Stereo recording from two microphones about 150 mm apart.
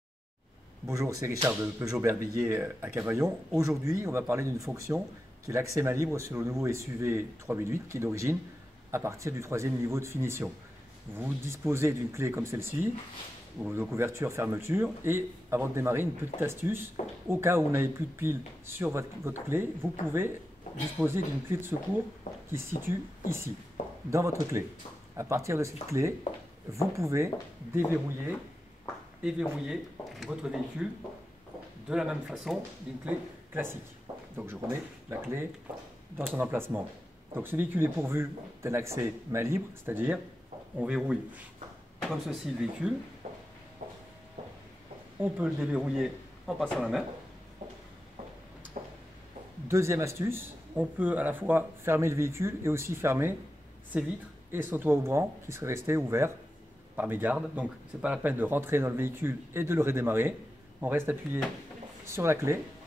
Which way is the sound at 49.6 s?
20° right (ahead or behind).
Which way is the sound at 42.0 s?
Centre (ahead or behind).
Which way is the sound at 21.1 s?
15° right (ahead or behind).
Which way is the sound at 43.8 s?
60° right (ahead or behind).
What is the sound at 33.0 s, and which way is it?
A man's voice, 15° right (ahead or behind).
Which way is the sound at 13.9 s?
20° right (ahead or behind).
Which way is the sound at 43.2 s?
50° right (ahead or behind).